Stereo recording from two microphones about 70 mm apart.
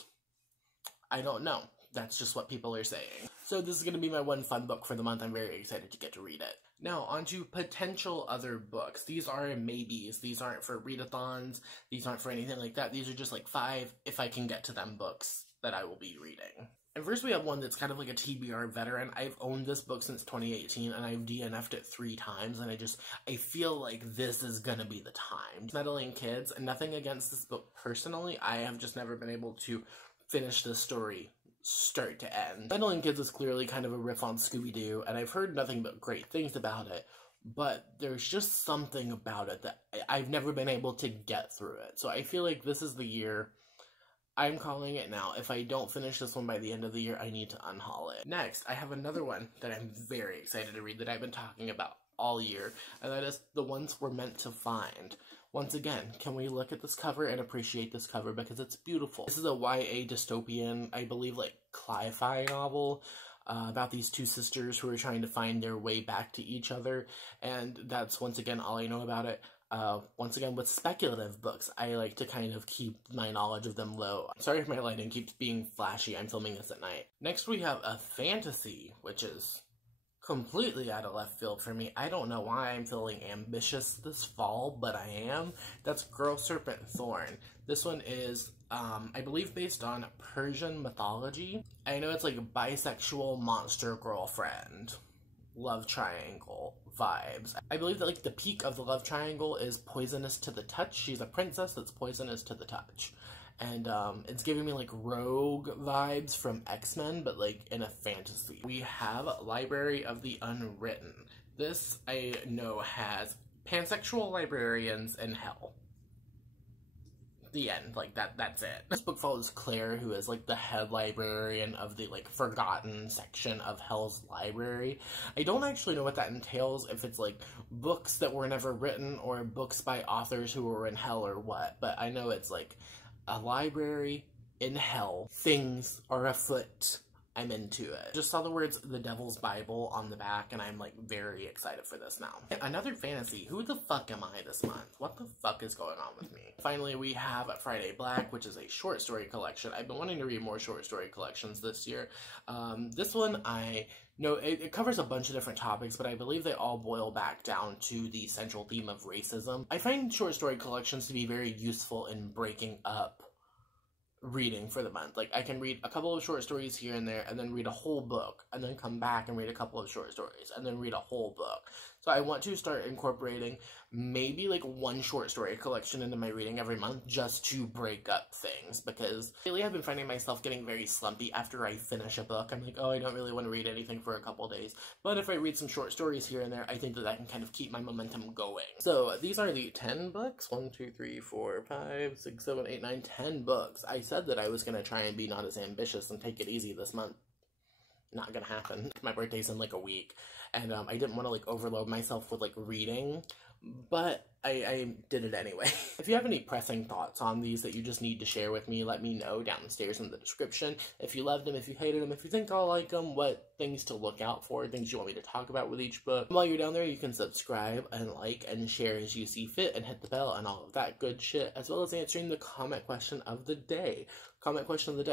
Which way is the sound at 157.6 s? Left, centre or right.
Left.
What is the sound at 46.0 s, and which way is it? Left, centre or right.
Speech, left.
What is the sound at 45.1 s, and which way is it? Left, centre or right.
Speech, left.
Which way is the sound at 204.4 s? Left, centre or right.
Left.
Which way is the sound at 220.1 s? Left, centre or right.
Left.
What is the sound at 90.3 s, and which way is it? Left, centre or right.
Speech, left.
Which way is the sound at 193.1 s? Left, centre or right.
Left.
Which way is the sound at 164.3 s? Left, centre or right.
Left.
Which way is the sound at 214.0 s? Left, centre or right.
Left.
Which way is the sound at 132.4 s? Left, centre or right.
Left.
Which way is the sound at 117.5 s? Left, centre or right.
Left.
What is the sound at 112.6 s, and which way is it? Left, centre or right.
Speech, left.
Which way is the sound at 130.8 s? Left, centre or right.
Left.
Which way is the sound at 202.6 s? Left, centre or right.
Left.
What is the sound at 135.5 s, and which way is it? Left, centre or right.
Speech, left.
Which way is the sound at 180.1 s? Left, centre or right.
Left.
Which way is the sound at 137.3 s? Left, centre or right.
Left.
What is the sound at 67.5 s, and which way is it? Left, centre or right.
Speech, left.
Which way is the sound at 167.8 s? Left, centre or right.
Left.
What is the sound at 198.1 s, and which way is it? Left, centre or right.
Speech, left.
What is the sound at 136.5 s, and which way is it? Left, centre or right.
Speech, left.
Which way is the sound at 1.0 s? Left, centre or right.
Left.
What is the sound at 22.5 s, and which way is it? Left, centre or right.
Speech, left.